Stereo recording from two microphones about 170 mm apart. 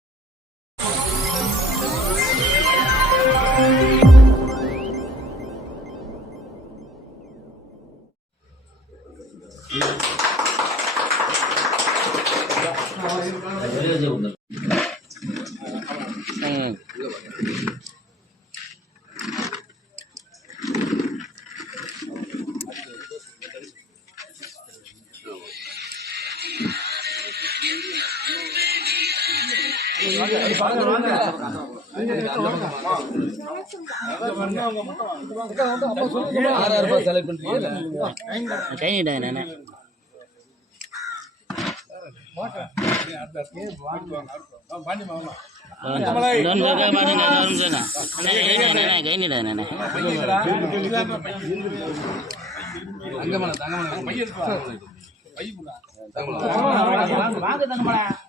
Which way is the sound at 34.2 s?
20° left (ahead or behind).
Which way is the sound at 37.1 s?
10° right (ahead or behind).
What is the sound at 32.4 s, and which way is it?
A man's voice, 20° right (ahead or behind).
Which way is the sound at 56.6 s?
Centre (ahead or behind).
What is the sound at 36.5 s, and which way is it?
A man's voice, 20° right (ahead or behind).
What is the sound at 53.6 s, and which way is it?
A man's voice, centre (ahead or behind).